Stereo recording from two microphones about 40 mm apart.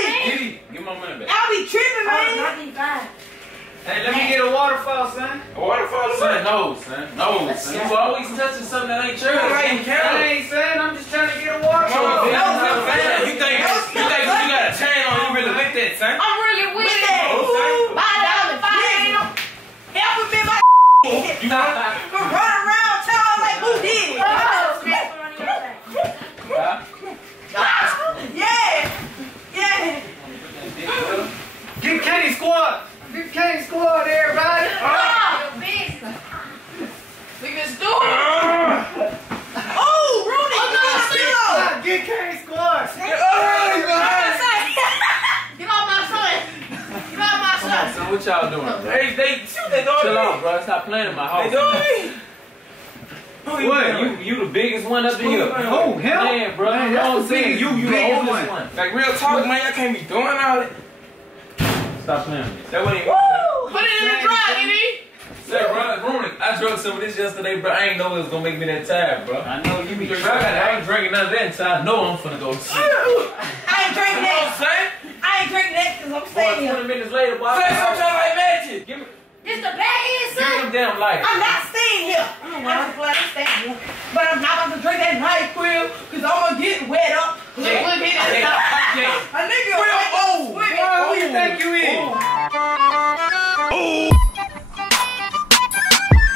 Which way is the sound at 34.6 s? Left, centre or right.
Centre.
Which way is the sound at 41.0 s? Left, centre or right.
Centre.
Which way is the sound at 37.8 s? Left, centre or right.
Centre.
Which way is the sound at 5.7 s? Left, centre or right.
Centre.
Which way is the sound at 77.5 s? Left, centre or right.
Centre.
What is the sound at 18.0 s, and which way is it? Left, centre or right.
Hands, centre.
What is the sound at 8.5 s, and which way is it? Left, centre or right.
Speech, left.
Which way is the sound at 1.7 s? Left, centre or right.
Centre.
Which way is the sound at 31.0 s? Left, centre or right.
Centre.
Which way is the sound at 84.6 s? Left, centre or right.
Centre.